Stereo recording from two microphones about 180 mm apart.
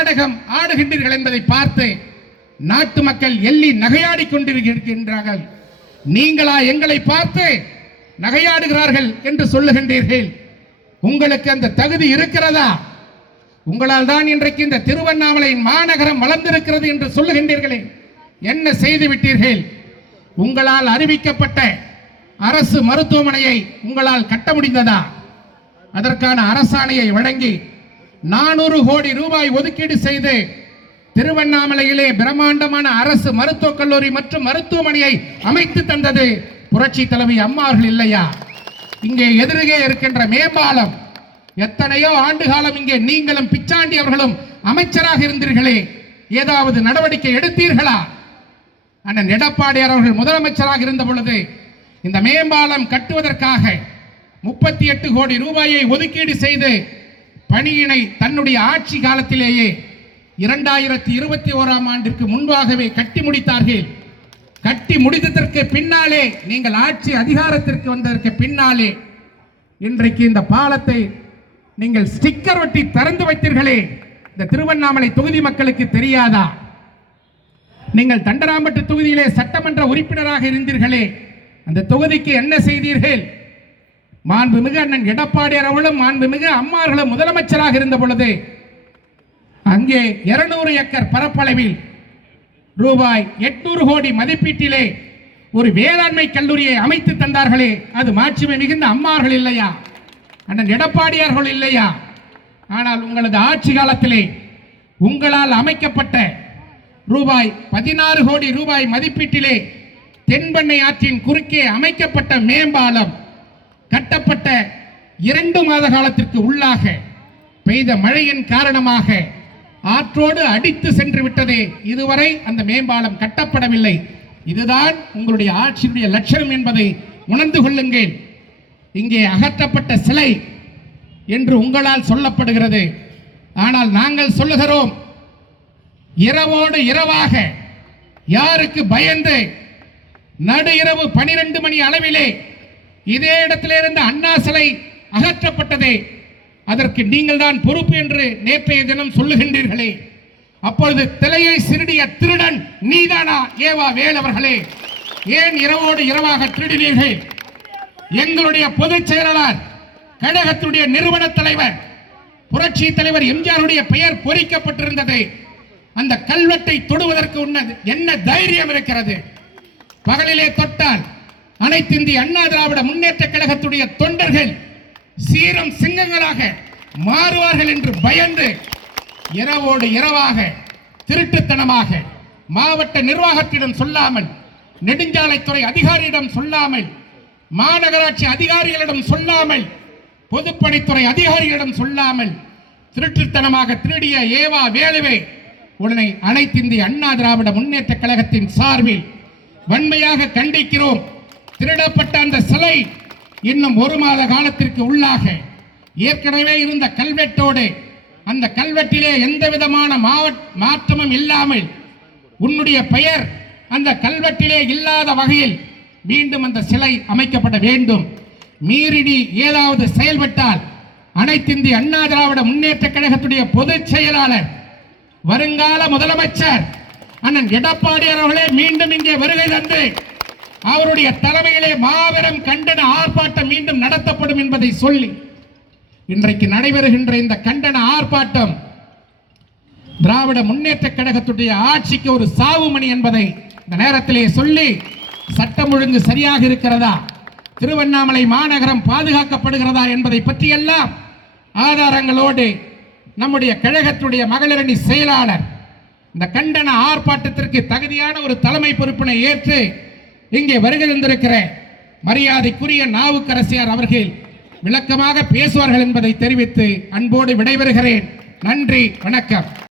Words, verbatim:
நாடகம் ஆடுகின்றீர்கள் என்பதை பார்த்து நாட்டு மக்கள் எள்ளி நகையாடி கொண்டிருக்கின்றார்கள். நீங்களா எங்களை பார்த்து நகையாடுகிறார்கள் என்று சொல்லுகின்றீர்கள்? உங்களுக்கு அந்த தகுதி இருக்கிறதா? உங்களால் தான் இன்றைக்கு இந்த திருவண்ணாமலை மாநகரம் வளர்ந்திருக்கிறது என்று சொல்லுகின்றீர்களே, என்ன செய்து விட்டீர்கள்? உங்களால் அறிவிக்கப்பட்ட அரசு மருத்துவமனையை உங்களால் கட்ட முடிந்ததா? அதற்கான அரசாணையை வழங்கி நானூறு கோடி ரூபாய் ஒதுக்கீடு செய்து திருவண்ணாமலையிலே பிரம்மாண்டமான அரசு மருத்துவக் கல்லூரி மற்றும் மருத்துவமனையை அமைத்து தந்தது புரட்சி தலைவி அம்மா அவர்கள் இல்லையா? இங்கே எதிரே இருக்கின்ற மேம்பாலம் எத்தனையோ ஆண்டு காலம் இங்கே நீங்களும் பிச்சாண்டி அவர்களும் அமைச்சராக இருந்தீர்களே, ஏதாவது நடவடிக்கை எடுத்தீர்களா? அண்ணன் எடப்பாடியார் அவர்கள் முதலமைச்சராக இருந்த பொழுது இந்த மேம்பாலம் கட்டுவதற்காக முப்பத்தி எட்டு கோடி ரூபாயை ஒதுக்கீடு செய்து பணியினை தன்னுடைய ஆட்சி காலத்திலேயே இரண்டாயிரத்தி இருபத்தி ஓராம் ஆண்டிற்கு முன்பாகவே கட்டி முடித்தார்கள். கட்டி முடித்ததற்கு பின்னாலே, நீங்கள் ஆட்சி அதிகாரத்திற்கு வந்ததற்கு பின்னாலே இன்றைக்கு இந்த பாலத்தை நீங்கள் ஸ்டிக்கர் ஒட்டி திறந்து வைத்தீர்களே, இந்த திருவண்ணாமலை தொகுதி மக்களுக்கு தெரியாதா? நீங்கள் தண்டராம்பட்டு தொகுதியிலே சட்டமன்ற உறுப்பினராக இருந்தீர்களே, அந்த தொகுதிக்கு என்ன செய்தீர்கள்? மாண்புமிகு அண்ணன் எடப்பாடியார் அவர்களும் மாண்புமிகு அம்மார்களும் முதலமைச்சராக இருந்த பொழுது அங்கே இருநூறு ஏக்கர் பரப்பளவில் ரூபாய் எட்நூறு கோடி மதிப்பீட்டிலே ஒரு வேளாண்மை கல்லூரியை அமைத்து தந்தார்களே, அது மாட்சிமை மிகுந்த அம்மார்கள் இல்லையா? அண்ணன் எடப்பாடியார்கள் இல்லையா? ஆனால் உங்களது ஆட்சி காலத்திலே உங்களால் அமைக்கப்பட்ட ரூபாய் பதினாறு கோடி ரூபாய் மதிப்பீட்டிலே தென்பெண்ணை ஆற்றின் குறுக்கே அமைக்கப்பட்ட மேம்பாலம் கட்டப்பட்ட இரண்டு மாத காலத்திற்கு உள்ளாக பெய்த மழையின் காரணமாக ஆற்றோடு அடித்து சென்று விட்டதே, இதுவரை அந்த மேம்பாலம் கட்டப்படவில்லை. இதுதான் உங்களுடைய ஆட்சியுடைய லட்சணம் என்பதை உணர்ந்து கொள்ளுங்கள். இங்கே அகற்றப்பட்ட சிலை என்று உங்களால் சொல்லப்படுகிறது. ஆனால் நாங்கள் சொல்லுகிறோம், இரவோடு இரவாக யாருக்கு பயந்து நடு இரவு பனிரெண்டு மணி அளவிலே இதே இடத்திலே இருந்த அண்ணா சிலை அகற்றப்பட்டதே, அதற்கு நீங்கள் தான் பொறுப்பு என்று நேற்றைய தினம் சொல்லுகின்றீர்களே, அப்பொழுது தலையை சிறுடிய திருடன் நீதானா ஏவா வேலவர்களே? ஏன் இரவோடு இரவாக திருடினீர்கள்? எங்களுடைய பொதுச் செயலாளர், கழகத்துடைய நிறுவன தலைவர், புரட்சி தலைவர் எம்ஜிஆருடைய பெயர் பொறிக்கப்பட்டிருந்தது. அந்த கல்வெட்டை தொடுவதற்கு உன்னது என்ன தைரியம் இருக்கிறது? பகலிலே தொட்டால் அனைத்து இந்திய அண்ணா திராவிட முன்னேற்ற கழகத்துடைய தொண்டர்கள் சீரம் சிங்கங்களாக மாறுவார்கள் என்று பயந்து இரவோடு இரவாக திருட்டுத்தனமாக மாவட்ட நிர்வாகத்திடம் சொல்லாமல், நெடுஞ்சாலைத்துறை அதிகாரியிடம் சொல்லாமல், மாநகராட்சி அதிகாரிகளிடம் சொல்லாமல், பொதுப்பணித்துறை அதிகாரிகளிடம் சொல்லாமல் திருட்டுத்தனமாக திருடிய ஏவா வேலுவை உடனே அனைத்து இந்திய அண்ணா திராவிட முன்னேற்ற கழகத்தின் சார்பில் வன்மையாக கண்டிக்கிறோம். திருடப்பட்ட அந்த சிலை இன்னும் ஒரு மாத காலத்திற்கு உள்ளாக ஏற்கனவே இருந்த கல்வெட்டோடு, அந்த கல்வெட்டிலே எந்த விதமான மாற்றமும் இல்லாமல் உன்னுடைய பெயர் அந்த கல்வெட்டிலே இல்லாத வகையில் மீண்டும் அந்த சிலை அமைக்கப்பட வேண்டும். மீறி ஏதாவது செயல்பட்டால் அனைத்து இந்திய அண்ணா திராவிட முன்னேற்ற கழகத்துடைய பொதுச் செயலாளர், வருங்கால முதலமைச்சர் அண்ணன் எடப்பாடியார் அவர்களே மீண்டும் இங்கே வருகை தந்து அவருடைய தலைமையிலே மாபெரும் கண்டன ஆர்ப்பாட்டம் மீண்டும் நடத்தப்படும் என்பதை சொல்லி இன்றைக்கு நடைபெறுகின்ற இந்த கண்டன ஆர்ப்பாட்டம் திராவிட முன்னேற்ற கழகத்துடைய ஆட்சிக்கு ஒரு சாவுமணி என்பதை இந்த நேரத்திலே சொல்லி, சட்டம் ஒழுங்கு சரியாக இருக்கிறதா, திருவண்ணாமலை மாநகரம் பாதுகாக்கப்படுகிறதா என்பதை பற்றியெல்லாம் ஆதாரங்களோடு நம்முடைய கழகத்துடைய மகளிரணி செயலாளர் இந்த கண்டன ஆர்ப்பாட்டத்திற்கு தகுதியான ஒரு தலைமை பொறுப்பினை ஏற்று இங்கே வருகை தந்திருக்கிற மரியாதைக்குரிய நாவுக்கரசியார் அவர்கள் விளக்கமாக பேசுவார்கள் என்பதை தெரிவித்து அன்போடு விடைபெறுகிறேன். நன்றி, வணக்கம்.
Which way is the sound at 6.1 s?
55° left (ahead or behind).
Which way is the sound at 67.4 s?
65° left (ahead or behind).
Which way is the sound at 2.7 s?
65° left (ahead or behind).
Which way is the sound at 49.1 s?
70° left (ahead or behind).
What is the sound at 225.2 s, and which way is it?
A man's voice, 65° left (ahead or behind).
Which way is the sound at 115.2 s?
70° left (ahead or behind).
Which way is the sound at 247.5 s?
70° left (ahead or behind).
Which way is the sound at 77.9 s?
85° left.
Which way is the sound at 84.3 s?
85° left.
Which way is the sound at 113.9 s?
65° left (ahead or behind).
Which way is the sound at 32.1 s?
75° left (ahead or behind).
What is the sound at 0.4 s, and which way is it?
A man's voice, 65° left (ahead or behind).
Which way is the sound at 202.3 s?
70° left (ahead or behind).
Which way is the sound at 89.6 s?
80° left.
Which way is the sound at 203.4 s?
70° left (ahead or behind).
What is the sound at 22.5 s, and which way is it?
A man's voice, 60° left (ahead or behind).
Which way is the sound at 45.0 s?
70° left (ahead or behind).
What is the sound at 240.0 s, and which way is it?
A man's voice, 70° left (ahead or behind).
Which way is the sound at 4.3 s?
60° left (ahead or behind).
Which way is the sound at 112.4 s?
65° left (ahead or behind).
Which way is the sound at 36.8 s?
70° left (ahead or behind).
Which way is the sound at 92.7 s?
80° left.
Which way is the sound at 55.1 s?
70° left (ahead or behind).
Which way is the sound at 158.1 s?
70° left (ahead or behind).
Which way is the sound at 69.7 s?
90° left.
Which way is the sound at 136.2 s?
65° left (ahead or behind).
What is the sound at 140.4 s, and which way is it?
A man's voice, 65° left (ahead or behind).